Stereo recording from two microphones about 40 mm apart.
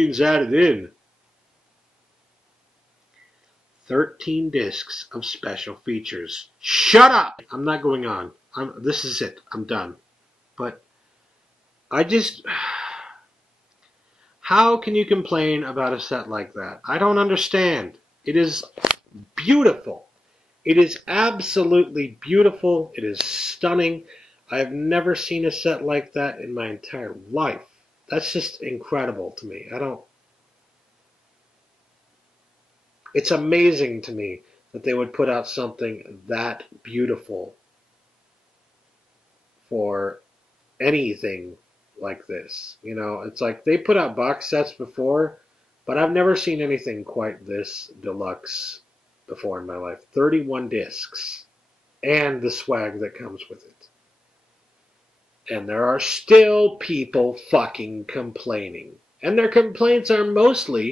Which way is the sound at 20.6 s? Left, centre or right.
Centre.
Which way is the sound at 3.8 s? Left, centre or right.
Centre.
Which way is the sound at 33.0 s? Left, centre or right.
Centre.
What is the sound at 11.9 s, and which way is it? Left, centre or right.
Speech, right.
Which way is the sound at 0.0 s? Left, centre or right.
Centre.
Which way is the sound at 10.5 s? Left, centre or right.
Centre.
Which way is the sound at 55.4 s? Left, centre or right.
Centre.